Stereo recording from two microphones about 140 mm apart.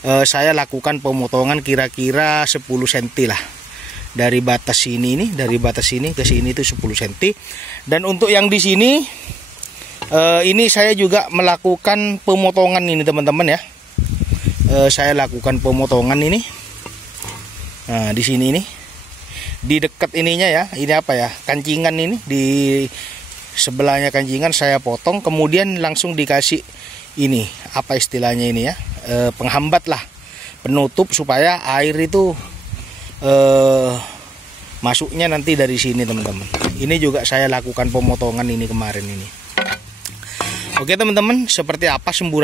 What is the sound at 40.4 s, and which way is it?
Speech, centre (ahead or behind).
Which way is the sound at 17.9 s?
10° left (ahead or behind).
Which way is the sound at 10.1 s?
15° left (ahead or behind).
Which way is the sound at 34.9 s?
Centre (ahead or behind).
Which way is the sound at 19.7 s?
5° right (ahead or behind).